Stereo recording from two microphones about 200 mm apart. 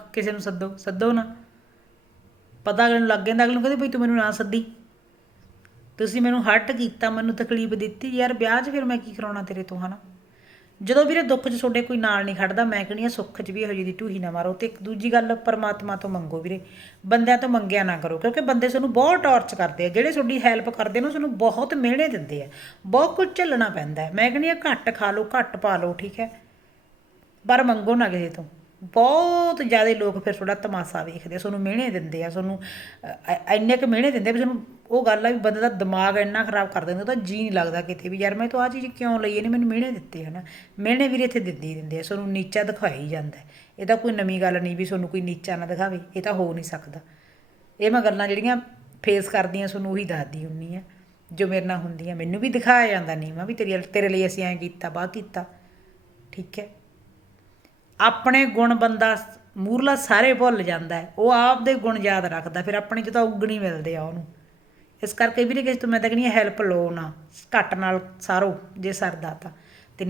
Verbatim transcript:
ਕਿਸੇ ਨੂੰ ਸੱਦੋ ਸੱਦੋ ਨਾ, ਪਤਾ ਅਗਲੇ ਨੂੰ ਲੱਗ ਜਾਂਦਾ, ਅਗਲੇ ਨੂੰ ਕਹਿੰਦੇ ਬਈ ਤੂੰ ਮੈਨੂੰ ਨਾ ਸੱਦੀ, ਤੁਸੀਂ ਮੈਨੂੰ ਹਰਟ ਕੀਤਾ, ਮੈਨੂੰ ਤਕਲੀਫ ਦਿੱਤੀ ਯਾਰ ਵਿਆਹ 'ਚ ਫਿਰ ਮੈਂ ਕੀ ਕਰਾਉਣਾ ਤੇਰੇ ਤੋਂ, ਹੈ ਨਾ। ਜਦੋਂ ਵੀਰੇ ਦੁੱਖ 'ਚ ਤੁਹਾਡੇ ਕੋਈ ਨਾਲ ਨਹੀਂ ਖੜਦਾ, ਮੈਂ ਕਹਿੰਦੀ ਹਾਂ ਸੁੱਖ 'ਚ ਵੀ ਇਹੋ ਜਿਹੀ ਦੀ ਢੂਹੀ ਨਾ ਮਾਰੋ। ਅਤੇ ਦੂਜੀ ਗੱਲ ਪਰਮਾਤਮਾ ਤੋਂ ਮੰਗੋ ਵੀਰੇ, ਬੰਦਿਆਂ ਤੋਂ ਮੰਗਿਆ ਨਾ ਕਰੋ, ਕਿਉਂਕਿ ਬੰਦੇ ਤੁਹਾਨੂੰ ਬਹੁਤ ਟੌਰਚ ਕਰਦੇ ਆ, ਜਿਹੜੇ ਤੁਹਾਡੀ ਹੈਲਪ ਕਰਦੇ ਨੇ ਉਹ ਤੁਹਾਨੂੰ ਬਹੁਤ ਮਿਹਣੇ ਦਿੰਦੇ ਆ, ਬਹੁਤ ਕੁਝ ਝੱਲਣਾ ਪੈਂਦਾ। ਮੈਂ ਕਹਿੰਦੀ ਹਾਂ ਘੱਟ ਖਾ ਲਓ, ਘੱਟ ਪਾ ਲਓ, ਠੀਕ ਹੈ, ਪਰ ਮੰਗੋ ਨਾ ਕਿਸੇ ਤੋਂ। ਬਹੁਤ ਜ਼ਿਆਦਾ ਲੋਕ ਫਿਰ ਤੁਹਾਡਾ ਤਮਾਸ਼ਾ ਵੇਖਦੇ, ਤੁਹਾਨੂੰ ਮਿਹਣੇ ਦਿੰਦੇ ਆ, ਤੁਹਾਨੂੰ ਇੰਨੇ ਕੁ ਮਿਹਣੇ ਦਿੰਦੇ ਵੀ ਤੁਹਾਨੂੰ ਉਹ ਗੱਲ ਆ ਵੀ ਬੰਦੇ ਦਾ ਦਿਮਾਗ ਇੰਨਾ ਖਰਾਬ ਕਰ ਦਿੰਦੇ, ਉਹਦਾ ਜੀਅ ਨਹੀਂ ਲੱਗਦਾ ਕਿਤੇ ਵੀ ਯਾਰ ਮੈਂ ਤਾਂ ਆਹ ਚੀਜ਼ ਕਿਉਂ ਲਈ, ਇਹਨੇ ਮੈਨੂੰ ਮਿਹਣੇ ਦਿੱਤੇ, ਹੈ ਨਾ। ਮਿਹਣੇ ਵੀਰੇ ਇੱਥੇ ਦਿੰਦੇ ਹੀ ਦਿੰਦੇ ਆ, ਤੁਹਾਨੂੰ ਨੀਚਾ ਦਿਖਾਇਆ ਹੀ ਜਾਂਦਾ। ਇਹ ਤਾਂ ਕੋਈ ਨਵੀਂ ਗੱਲ ਨਹੀਂ ਵੀ ਤੁਹਾਨੂੰ ਕੋਈ ਨੀਚਾ ਨਾ ਦਿਖਾਵੇ, ਇਹ ਤਾਂ ਹੋ ਨਹੀਂ ਸਕਦਾ। ਇਹ ਮੈਂ ਗੱਲਾਂ ਜਿਹੜੀਆਂ ਫੇਸ ਕਰਦੀਆਂ ਤੁਹਾਨੂੰ ਉਹੀ ਦੱਸਦੀ ਹੁੰਦੀ ਆ ਜੋ ਮੇਰੇ ਨਾਲ ਹੁੰਦੀਆਂ। ਮੈਨੂੰ ਵੀ ਦਿਖਾਇਆ ਜਾਂਦਾ ਨੀਵਾਂ ਵੀ ਤੇਰੀ ਤੇਰੇ ਲਈ ਅਸੀਂ ਐਂ ਕੀਤਾ ਬਾਹ ਕੀਤਾ, ਠੀਕ ਹੈ। ਆਪਣੇ ਗੁਣ ਬੰਦਾ ਮੂਹਰਲਾ ਸਾਰੇ ਭੁੱਲ ਜਾਂਦਾ ਹੈ, ਉਹ ਆਪਦੇ ਗੁਣ ਯਾਦ ਰੱਖਦਾ, ਫਿਰ ਆਪਣੇ 'ਚ ਤਾਂ ਉੱਗਣੀ ਮਿਲਦੇ ਆ ਉਹਨੂੰ। ਇਸ ਕਰਕੇ ਵੀਰੇ ਕਿਸੇ ਤੋਂ ਮੈਂ ਤਾਂ ਕਹਿੰਦੀ ਹਾਂ ਹੈਲਪ ਲਓ ਨਾ, ਘੱਟ ਨਾਲ ਸਾਰੋ ਜੇ ਸਰਦਾ ਤਾਂ।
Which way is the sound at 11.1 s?
Centre (ahead or behind).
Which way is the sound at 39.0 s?
5° right (ahead or behind).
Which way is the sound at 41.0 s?
45° left (ahead or behind).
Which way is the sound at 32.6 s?
45° left (ahead or behind).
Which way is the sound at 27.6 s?
Centre (ahead or behind).